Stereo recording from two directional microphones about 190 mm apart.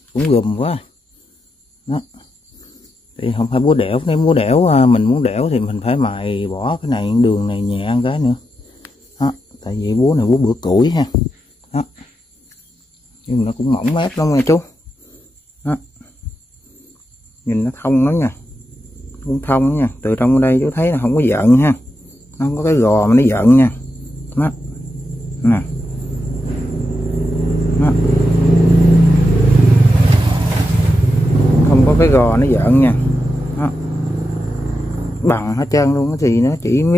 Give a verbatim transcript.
cũng gùm quá đó. Thì không phải búa đẽo, cái búa đẽo mình muốn đẽo thì mình phải mài bỏ cái này đường này nhẹ ăn cái nữa đó. Tại vì búa này búa bữa củi ha đó, nhưng nó cũng mỏng mép lắm nha chú đó. Nhìn nó thông lắm nha, cũng thông nha, từ trong đây chú thấy là không có giận ha, nó không có cái gò mà nó giận nha đó nè đó. Không có cái gò nó giận nha đó. Bằng hết trơn luôn, thì nó chỉ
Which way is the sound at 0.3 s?
30° left (ahead or behind).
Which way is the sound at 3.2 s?
25° left (ahead or behind).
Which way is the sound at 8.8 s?
20° left (ahead or behind).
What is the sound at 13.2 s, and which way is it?
Speech, 30° left (ahead or behind).